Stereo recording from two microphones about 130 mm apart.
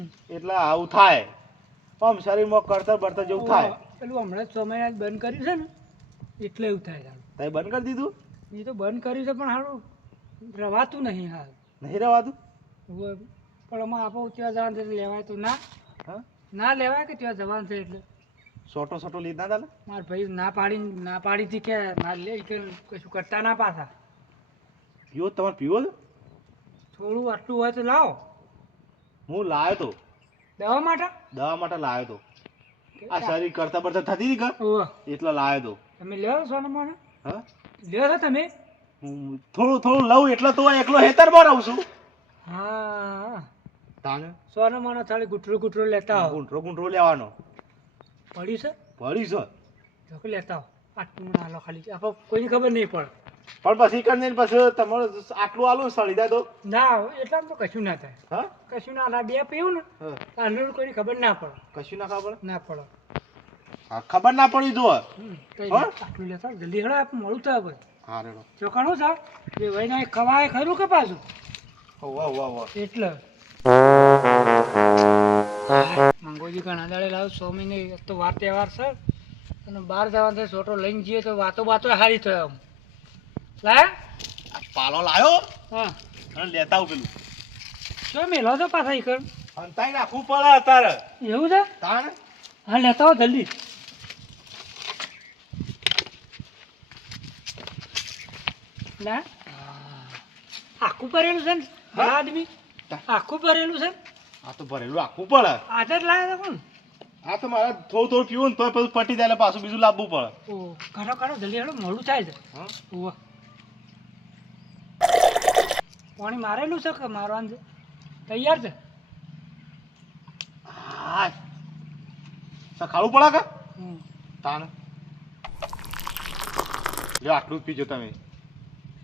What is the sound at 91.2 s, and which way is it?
Speech, 10° right (ahead or behind).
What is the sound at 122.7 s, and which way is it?
Speech, 5° left (ahead or behind).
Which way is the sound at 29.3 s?
65° right (ahead or behind).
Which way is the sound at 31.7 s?
5° right (ahead or behind).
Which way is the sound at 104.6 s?
15° left (ahead or behind).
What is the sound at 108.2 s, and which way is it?
Speech, 5° left (ahead or behind).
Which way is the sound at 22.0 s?
65° right (ahead or behind).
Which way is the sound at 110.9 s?
30° right (ahead or behind).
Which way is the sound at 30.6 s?
30° right (ahead or behind).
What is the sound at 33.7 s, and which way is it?
Speech, 15° right (ahead or behind).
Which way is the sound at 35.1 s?
Centre (ahead or behind).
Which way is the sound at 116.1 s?
20° right (ahead or behind).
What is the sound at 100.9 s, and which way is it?
Speech, 20° right (ahead or behind).